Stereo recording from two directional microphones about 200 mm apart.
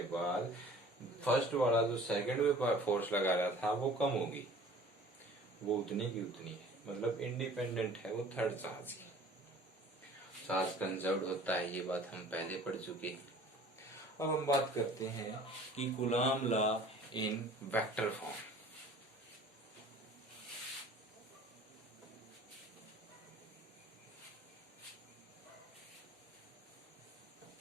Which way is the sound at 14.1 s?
15° left (ahead or behind).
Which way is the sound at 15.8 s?
35° left (ahead or behind).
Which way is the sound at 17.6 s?
10° left (ahead or behind).